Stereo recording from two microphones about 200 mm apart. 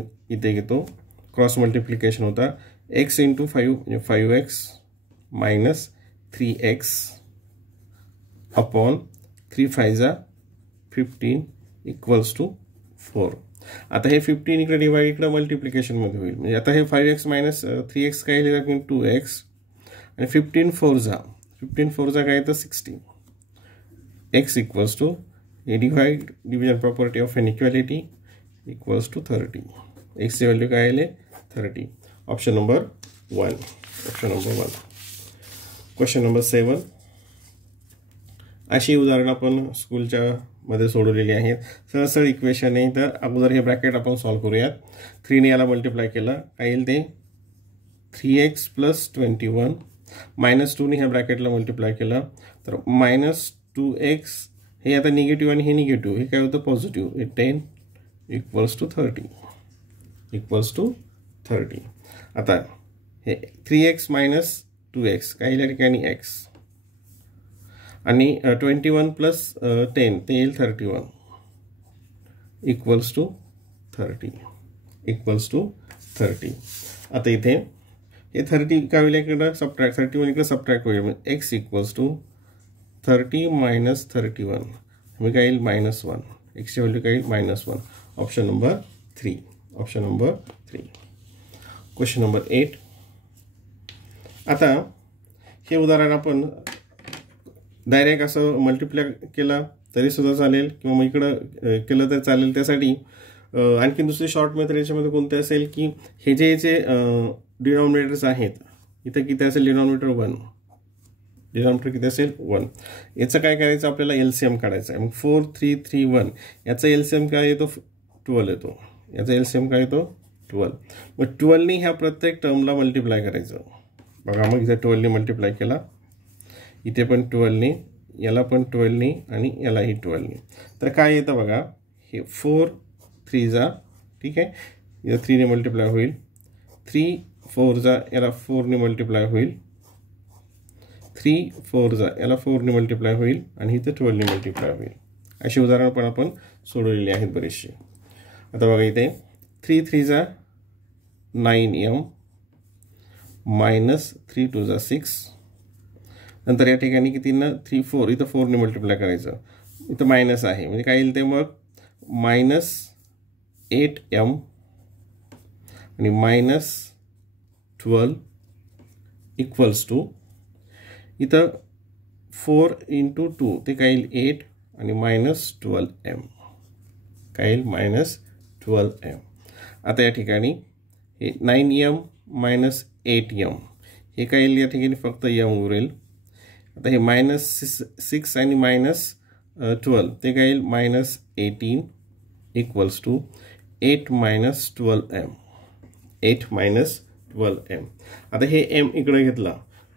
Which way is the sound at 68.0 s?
50° right (ahead or behind).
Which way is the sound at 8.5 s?
50° right (ahead or behind).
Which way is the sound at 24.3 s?
50° right (ahead or behind).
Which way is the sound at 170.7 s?
50° right (ahead or behind).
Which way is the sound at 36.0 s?
40° right (ahead or behind).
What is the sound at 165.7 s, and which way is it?
Speech, 55° right (ahead or behind).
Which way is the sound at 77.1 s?
50° right (ahead or behind).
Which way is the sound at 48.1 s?
55° right (ahead or behind).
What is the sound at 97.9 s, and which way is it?
Speech, 50° right (ahead or behind).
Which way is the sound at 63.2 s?
55° right (ahead or behind).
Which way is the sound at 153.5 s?
55° right (ahead or behind).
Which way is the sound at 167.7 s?
55° right (ahead or behind).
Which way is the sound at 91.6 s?
40° right (ahead or behind).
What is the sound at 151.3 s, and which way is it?
Speech, 55° right (ahead or behind).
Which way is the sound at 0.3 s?
55° right (ahead or behind).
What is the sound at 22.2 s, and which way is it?
Speech, 50° right (ahead or behind).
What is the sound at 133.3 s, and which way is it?
Speech, 55° right (ahead or behind).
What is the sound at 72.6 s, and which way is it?
Speech, 50° right (ahead or behind).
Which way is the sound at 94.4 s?
45° right (ahead or behind).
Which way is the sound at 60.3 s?
35° right (ahead or behind).